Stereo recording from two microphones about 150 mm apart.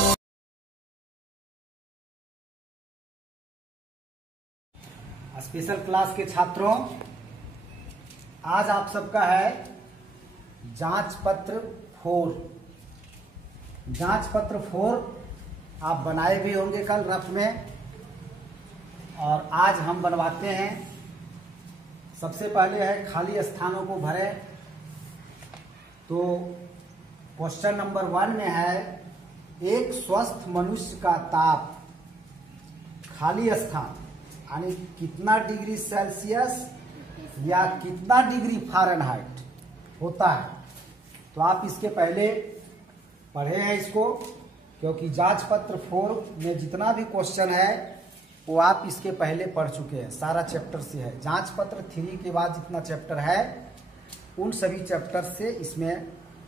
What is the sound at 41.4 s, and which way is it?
Speech, 20° right (ahead or behind).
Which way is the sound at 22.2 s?
15° right (ahead or behind).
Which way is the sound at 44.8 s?
40° right (ahead or behind).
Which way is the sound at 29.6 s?
20° right (ahead or behind).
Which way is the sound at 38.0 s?
20° right (ahead or behind).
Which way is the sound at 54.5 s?
10° left (ahead or behind).